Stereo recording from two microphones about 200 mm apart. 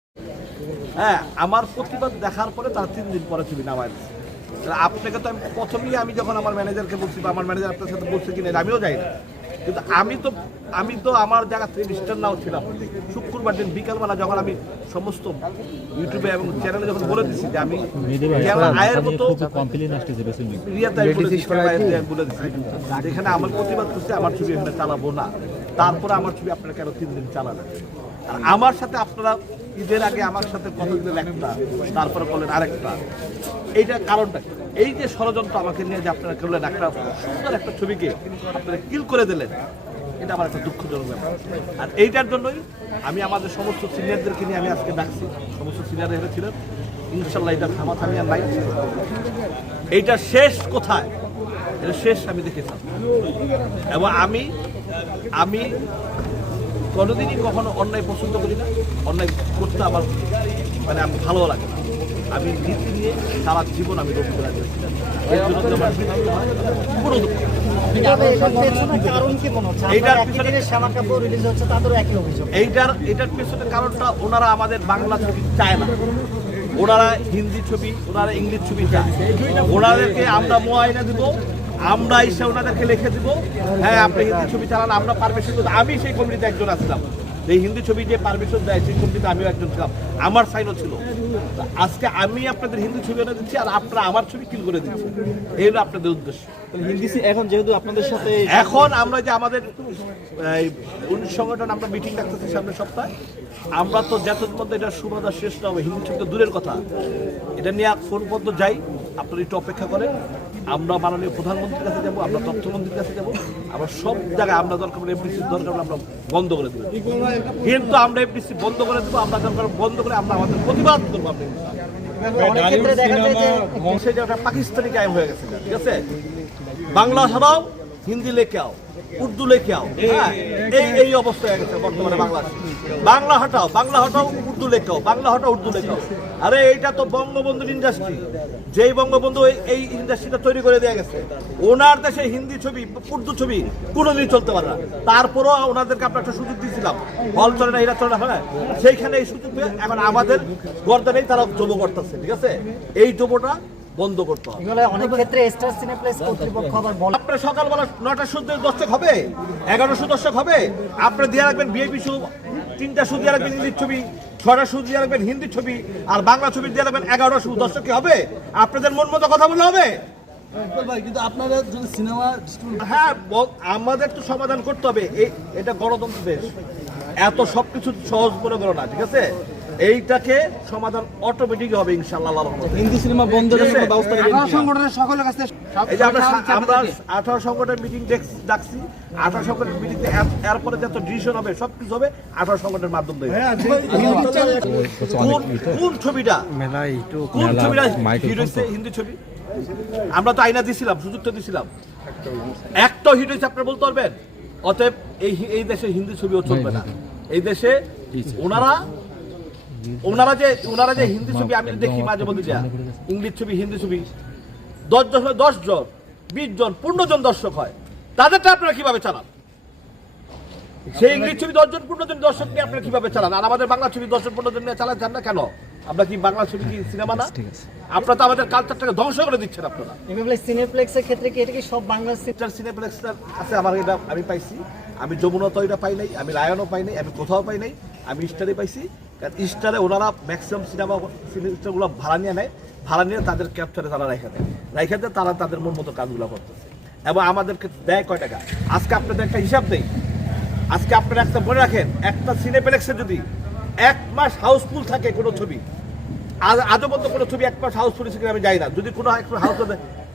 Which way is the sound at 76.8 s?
5° right (ahead or behind).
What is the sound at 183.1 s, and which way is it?
A man's voice, 30° left (ahead or behind).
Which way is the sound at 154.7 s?
25° right (ahead or behind).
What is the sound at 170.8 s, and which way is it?
A man's voice, 20° right (ahead or behind).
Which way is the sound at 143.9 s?
10° right (ahead or behind).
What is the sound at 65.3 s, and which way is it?
A man's voice, centre (ahead or behind).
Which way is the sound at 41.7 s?
Centre (ahead or behind).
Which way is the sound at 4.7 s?
Centre (ahead or behind).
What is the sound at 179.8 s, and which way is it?
A man's voice, centre (ahead or behind).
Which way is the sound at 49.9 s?
5° right (ahead or behind).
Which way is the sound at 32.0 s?
5° right (ahead or behind).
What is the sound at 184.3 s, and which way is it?
A man's voice, 25° right (ahead or behind).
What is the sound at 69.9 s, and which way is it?
A man's voice, centre (ahead or behind).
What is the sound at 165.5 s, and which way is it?
A man's voice, centre (ahead or behind).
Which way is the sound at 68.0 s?
20° right (ahead or behind).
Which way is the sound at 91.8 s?
Centre (ahead or behind).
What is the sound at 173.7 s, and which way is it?
A man's voice, 5° right (ahead or behind).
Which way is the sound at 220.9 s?
5° right (ahead or behind).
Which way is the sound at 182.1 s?
5° right (ahead or behind).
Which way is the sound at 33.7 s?
Centre (ahead or behind).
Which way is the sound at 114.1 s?
Centre (ahead or behind).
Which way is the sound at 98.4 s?
Centre (ahead or behind).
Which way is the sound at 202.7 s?
5° right (ahead or behind).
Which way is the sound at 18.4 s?
Centre (ahead or behind).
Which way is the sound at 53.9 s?
Centre (ahead or behind).